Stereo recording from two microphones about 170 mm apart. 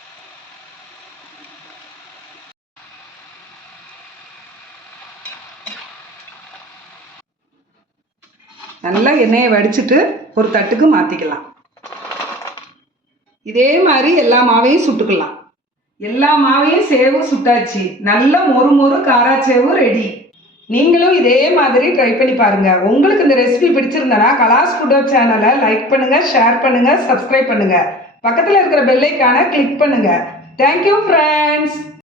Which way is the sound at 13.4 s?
45° right (ahead or behind).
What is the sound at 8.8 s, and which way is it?
Speech, 50° right (ahead or behind).